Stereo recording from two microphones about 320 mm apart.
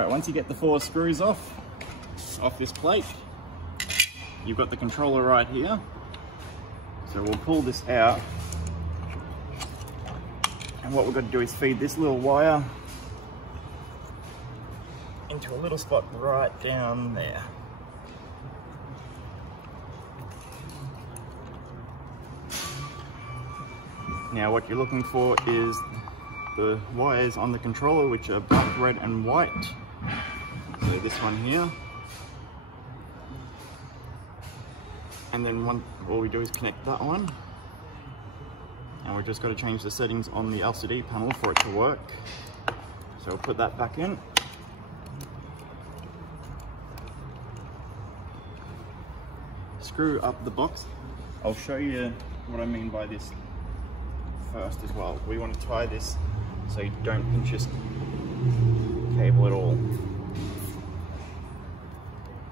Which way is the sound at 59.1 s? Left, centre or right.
Centre.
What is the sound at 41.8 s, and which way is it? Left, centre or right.
Speech, centre.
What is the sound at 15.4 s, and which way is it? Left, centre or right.
Speech, centre.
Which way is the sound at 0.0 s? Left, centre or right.
Centre.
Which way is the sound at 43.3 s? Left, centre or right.
Centre.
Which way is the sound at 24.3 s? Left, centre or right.
Centre.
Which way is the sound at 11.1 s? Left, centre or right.
Centre.